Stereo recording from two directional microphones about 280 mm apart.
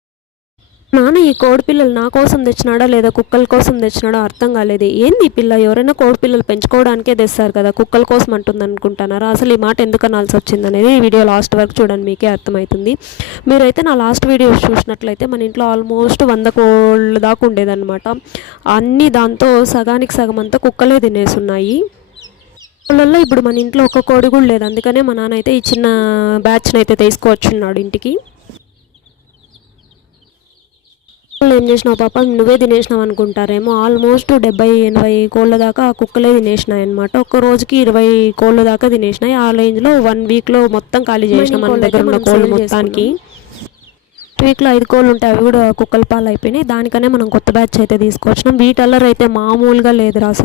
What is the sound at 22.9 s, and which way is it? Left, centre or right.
Speech, left.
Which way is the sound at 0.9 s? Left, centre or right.
Left.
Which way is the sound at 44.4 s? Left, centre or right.
Left.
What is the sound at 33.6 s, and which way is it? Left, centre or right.
Speech, left.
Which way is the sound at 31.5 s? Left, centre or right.
Left.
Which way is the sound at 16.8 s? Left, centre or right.
Left.